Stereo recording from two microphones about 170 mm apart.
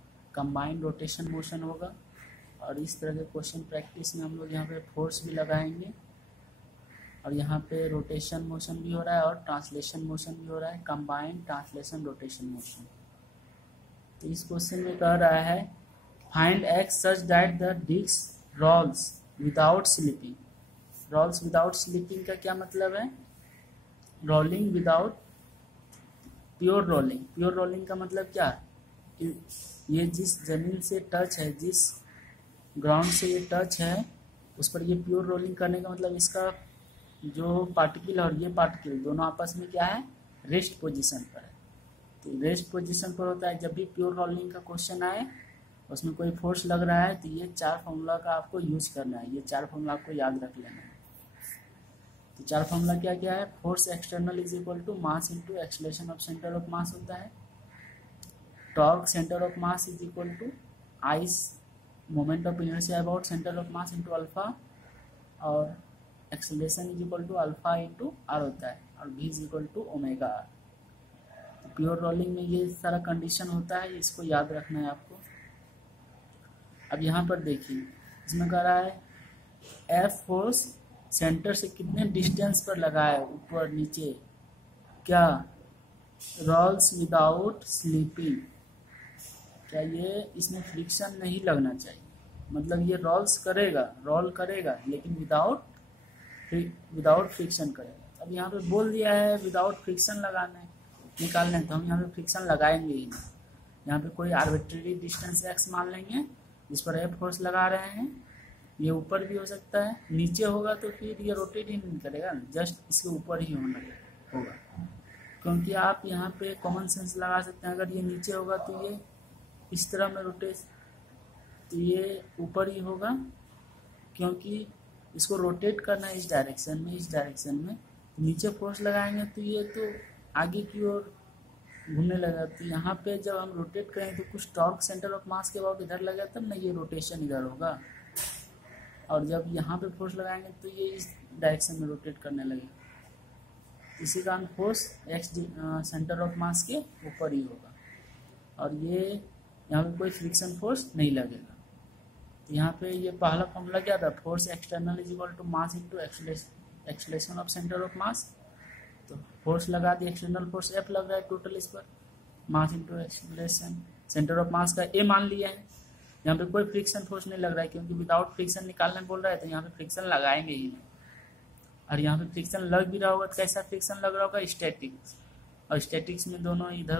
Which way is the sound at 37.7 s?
20° left (ahead or behind).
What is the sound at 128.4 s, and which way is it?
Speech, 15° left (ahead or behind).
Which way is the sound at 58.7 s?
15° left (ahead or behind).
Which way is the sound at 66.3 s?
15° left (ahead or behind).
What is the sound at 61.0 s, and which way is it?
Speech, 10° left (ahead or behind).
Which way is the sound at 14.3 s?
20° left (ahead or behind).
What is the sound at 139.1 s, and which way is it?
A woman's voice, 20° left (ahead or behind).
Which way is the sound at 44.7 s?
20° left (ahead or behind).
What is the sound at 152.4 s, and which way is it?
Speech, 15° left (ahead or behind).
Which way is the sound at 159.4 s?
15° left (ahead or behind).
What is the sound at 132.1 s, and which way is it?
Speech, 15° left (ahead or behind).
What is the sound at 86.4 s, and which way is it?
Speech, 10° left (ahead or behind).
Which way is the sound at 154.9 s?
10° left (ahead or behind).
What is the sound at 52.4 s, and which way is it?
Speech, 10° left (ahead or behind).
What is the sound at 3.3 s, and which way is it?
Speech, 20° left (ahead or behind).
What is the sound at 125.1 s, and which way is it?
Speech, 20° left (ahead or behind).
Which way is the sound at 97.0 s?
10° left (ahead or behind).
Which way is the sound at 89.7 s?
10° left (ahead or behind).